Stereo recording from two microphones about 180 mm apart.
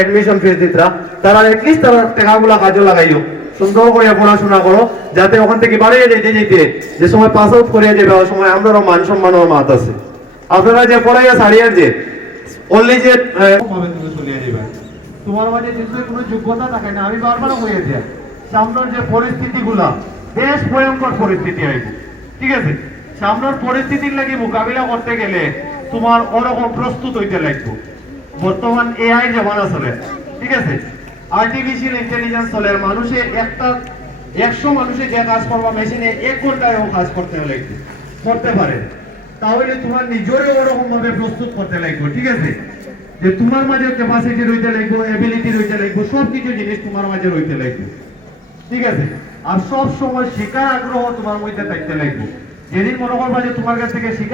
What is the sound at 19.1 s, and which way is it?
A man's voice, 20° right (ahead or behind).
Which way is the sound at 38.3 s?
50° left (ahead or behind).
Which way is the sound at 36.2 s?
35° left (ahead or behind).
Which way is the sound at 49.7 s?
25° left (ahead or behind).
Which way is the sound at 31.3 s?
10° left (ahead or behind).